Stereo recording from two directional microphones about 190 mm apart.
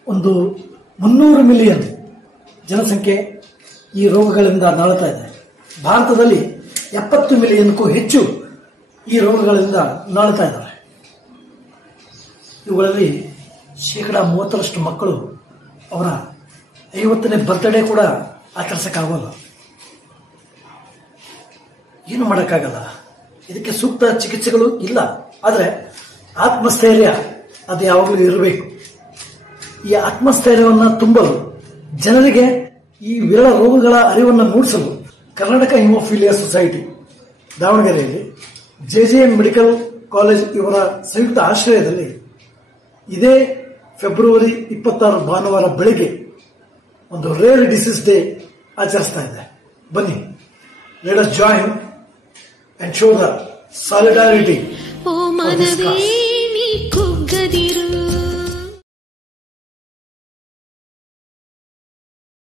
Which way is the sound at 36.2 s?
15° left (ahead or behind).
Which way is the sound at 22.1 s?
Centre (ahead or behind).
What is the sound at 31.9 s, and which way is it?
A man's voice, 15° left (ahead or behind).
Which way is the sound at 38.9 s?
15° left (ahead or behind).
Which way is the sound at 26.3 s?
15° left (ahead or behind).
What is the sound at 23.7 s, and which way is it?
Speech, centre (ahead or behind).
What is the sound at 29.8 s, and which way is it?
A man's voice, 10° left (ahead or behind).